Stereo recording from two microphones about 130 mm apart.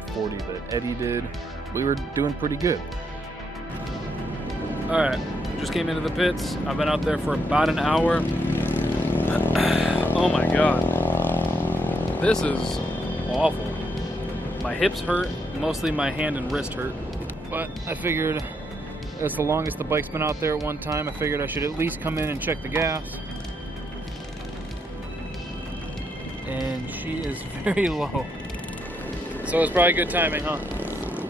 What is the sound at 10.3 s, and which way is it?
Vehicle, 10° left (ahead or behind).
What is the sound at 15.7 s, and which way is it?
Speech, 5° right (ahead or behind).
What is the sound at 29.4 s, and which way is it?
Speech, 10° right (ahead or behind).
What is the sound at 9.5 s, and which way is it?
Speech, 5° right (ahead or behind).